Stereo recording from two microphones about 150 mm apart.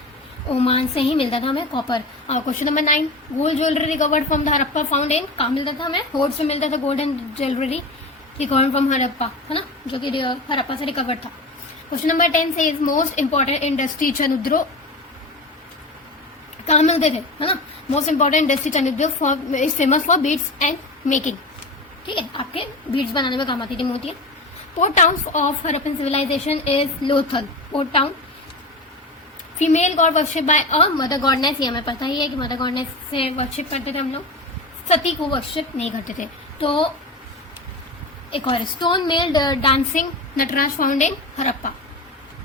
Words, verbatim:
Oman से ही मिलता था हमें copper. Question number nine, gold jewellery recovered from the Harappa found in, कहाँ मिलता था हमें? होर्ड से मिलता था golden jewellery recovered from Harappa, है ना, जो कि हड़प्पा से रिकवर्ड था। क्वेश्चन नंबर टेन से मोस्ट इंपॉर्टेंट इंडस्ट्री चनुद्रो कहाँ मिलते थे, है ना? Most important industry चनुद्रो for is famous for beads and making, ठीक है, आपके बीड्स बनाने में काम आती थी मोतियां। Port town of Harappan civilisation is Lothal, port town. Female God worship bye a mother goodness, ये हमें पता ही है कि मदर गॉडनेस से वर्शिप करते थे हम लोग, सती को वर्शिप नहीं करते थे। तो एक और, stone mail dancing Nataraj found in Harappa,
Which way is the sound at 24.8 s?
55° left (ahead or behind).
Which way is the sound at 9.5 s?
35° left (ahead or behind).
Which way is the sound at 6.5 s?
50° left (ahead or behind).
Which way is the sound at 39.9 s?
70° left (ahead or behind).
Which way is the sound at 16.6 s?
50° left (ahead or behind).